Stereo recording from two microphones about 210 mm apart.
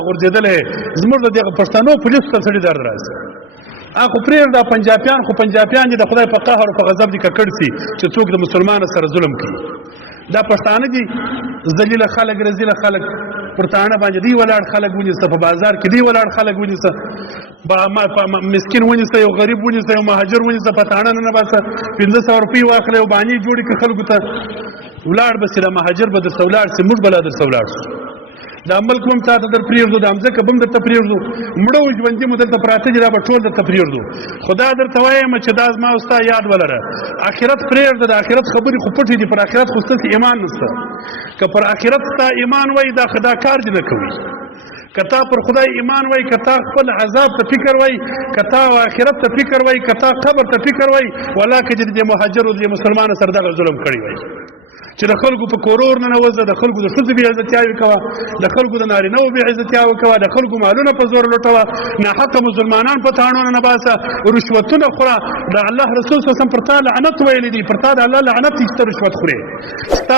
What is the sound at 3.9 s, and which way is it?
A man's voice, 55° right (ahead or behind).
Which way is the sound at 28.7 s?
55° right (ahead or behind).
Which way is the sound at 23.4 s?
50° right (ahead or behind).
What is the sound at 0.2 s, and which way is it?
A man's voice, 55° right (ahead or behind).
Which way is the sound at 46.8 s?
50° right (ahead or behind).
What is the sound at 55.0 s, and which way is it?
A man's voice, 55° right (ahead or behind).